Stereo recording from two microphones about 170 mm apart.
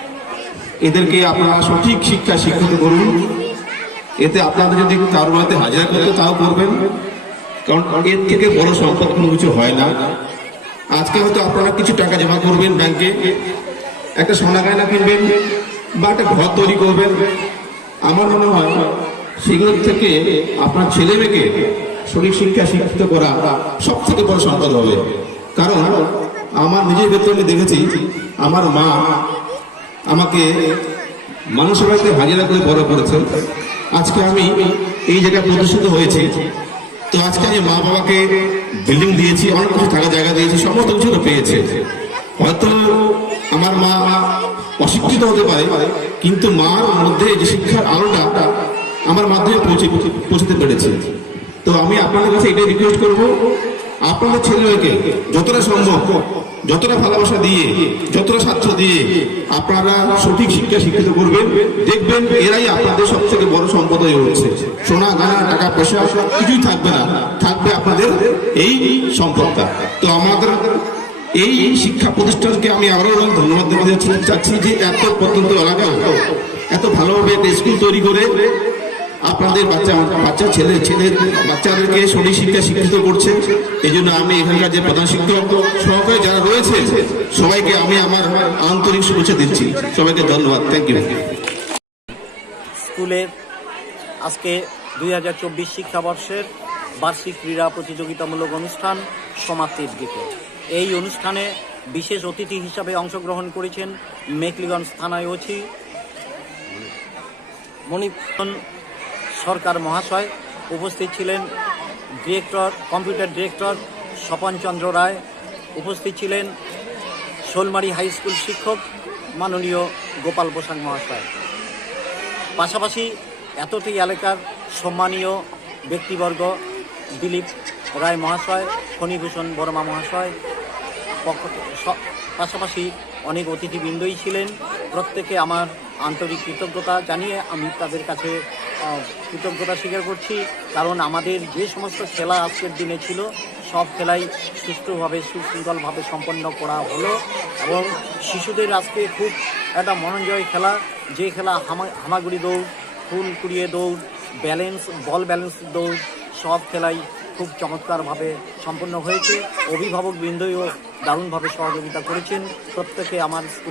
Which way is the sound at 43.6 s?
75° left (ahead or behind).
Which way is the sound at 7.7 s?
75° left (ahead or behind).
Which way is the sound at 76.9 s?
75° left (ahead or behind).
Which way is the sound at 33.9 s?
80° left.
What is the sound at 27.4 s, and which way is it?
A man's voice, 75° left (ahead or behind).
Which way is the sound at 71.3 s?
75° left (ahead or behind).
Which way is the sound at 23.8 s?
80° left.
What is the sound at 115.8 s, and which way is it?
Speech, 35° left (ahead or behind).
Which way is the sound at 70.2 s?
75° left (ahead or behind).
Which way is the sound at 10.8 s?
70° left (ahead or behind).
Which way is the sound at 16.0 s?
80° left.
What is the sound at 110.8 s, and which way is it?
Speech, 35° left (ahead or behind).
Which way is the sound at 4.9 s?
75° left (ahead or behind).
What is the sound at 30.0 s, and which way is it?
A man's voice, 75° left (ahead or behind).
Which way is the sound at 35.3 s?
75° left (ahead or behind).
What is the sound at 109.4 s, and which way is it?
A man's voice, 10° left (ahead or behind).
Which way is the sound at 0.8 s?
70° left (ahead or behind).